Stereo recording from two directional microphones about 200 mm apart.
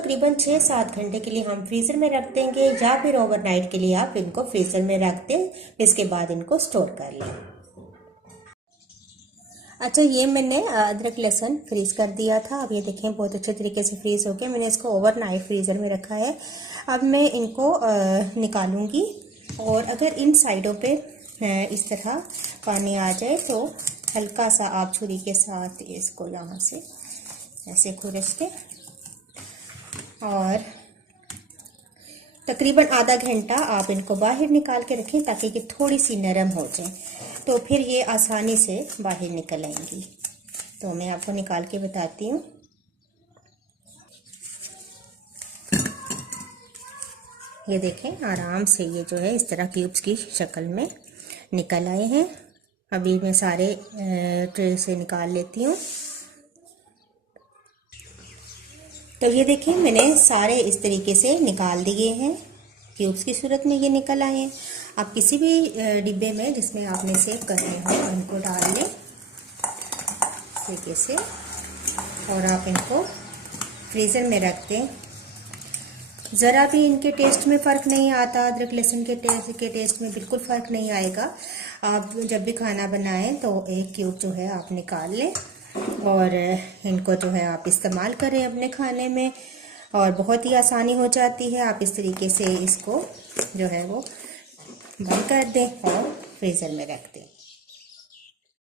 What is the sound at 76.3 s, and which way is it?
Speech, 55° right (ahead or behind).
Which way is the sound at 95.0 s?
55° right (ahead or behind).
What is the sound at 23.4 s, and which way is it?
Speech, 15° right (ahead or behind).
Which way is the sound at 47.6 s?
50° right (ahead or behind).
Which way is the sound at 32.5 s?
30° right (ahead or behind).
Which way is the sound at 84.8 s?
55° right (ahead or behind).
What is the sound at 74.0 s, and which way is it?
Speech, 55° right (ahead or behind).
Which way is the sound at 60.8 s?
30° right (ahead or behind).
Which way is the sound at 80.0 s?
55° right (ahead or behind).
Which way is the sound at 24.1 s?
35° right (ahead or behind).